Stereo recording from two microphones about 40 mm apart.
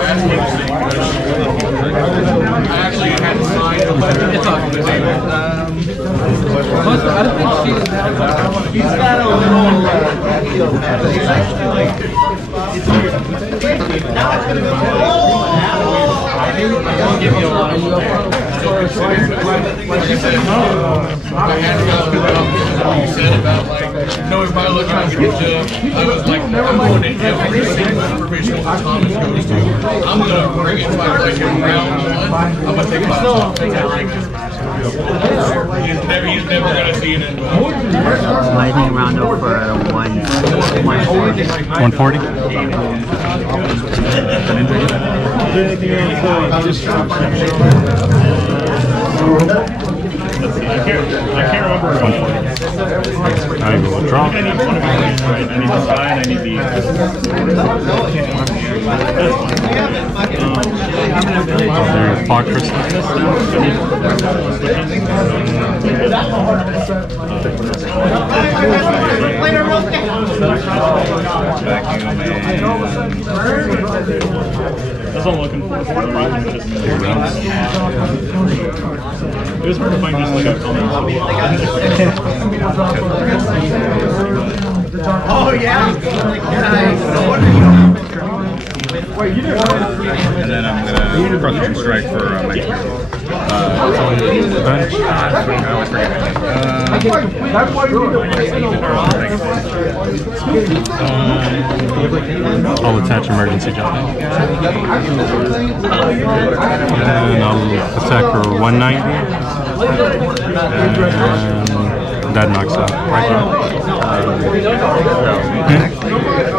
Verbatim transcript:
I actually had to sign a letter. It's not going to be. He's got a little. He's actually like. Now it's going to go. I'll give you a lot of like you said, I had to go through what you said about like knowing by looking at the job. I was like, I'm going to every single information that Thomas goes to. I'm going to bring it to my place in round one. I'm going to take my something I like this. He's never, he's never going to see it in lightning round up for one forty. one forty? I can't, I can't remember. I will draw. I need one of these, right? I need the sign, I need the. There's Fog Crystal. That's what I'm looking for. It was hard to find just like a comment. Oh yeah! Wait, you didn't. And then I'm gonna Crushing Strike for uh, my uh, bench. I always forget. That's why you I'll attach emergency jump. And I'll attack for one ninety. And that knocks out right now.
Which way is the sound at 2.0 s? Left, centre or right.
Centre.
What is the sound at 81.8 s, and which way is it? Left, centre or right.
Speech, right.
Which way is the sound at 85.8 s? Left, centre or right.
Centre.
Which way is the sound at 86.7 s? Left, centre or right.
Centre.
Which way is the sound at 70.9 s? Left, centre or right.
Right.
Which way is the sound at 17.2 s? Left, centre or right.
Centre.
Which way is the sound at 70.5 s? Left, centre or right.
Centre.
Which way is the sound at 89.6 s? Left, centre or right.
Centre.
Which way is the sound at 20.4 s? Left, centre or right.
Centre.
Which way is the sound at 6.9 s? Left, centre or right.
Centre.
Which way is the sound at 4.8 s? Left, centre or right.
Centre.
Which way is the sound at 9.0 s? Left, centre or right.
Right.